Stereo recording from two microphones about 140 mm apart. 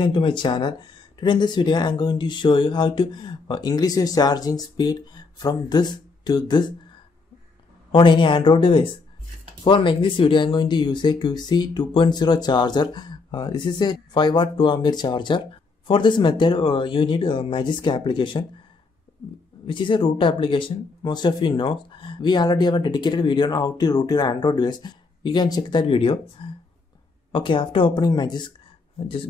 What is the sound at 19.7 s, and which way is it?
Speech, 35° left (ahead or behind).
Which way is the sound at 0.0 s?
35° left (ahead or behind).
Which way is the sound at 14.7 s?
30° left (ahead or behind).